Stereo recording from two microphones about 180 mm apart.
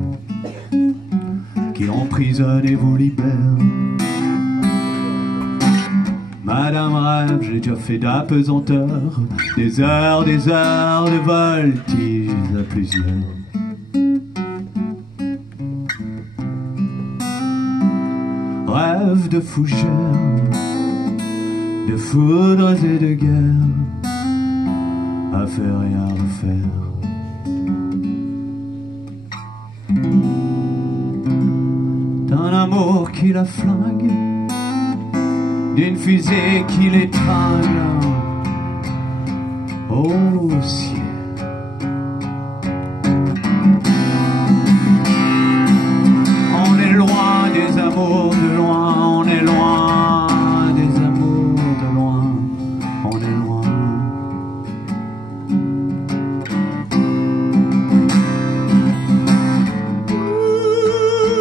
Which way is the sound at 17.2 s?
20° left (ahead or behind).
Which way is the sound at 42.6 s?
25° left (ahead or behind).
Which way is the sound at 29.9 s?
25° left (ahead or behind).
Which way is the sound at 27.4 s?
25° left (ahead or behind).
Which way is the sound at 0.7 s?
20° left (ahead or behind).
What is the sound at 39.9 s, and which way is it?
Music, 25° left (ahead or behind).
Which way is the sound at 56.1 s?
25° left (ahead or behind).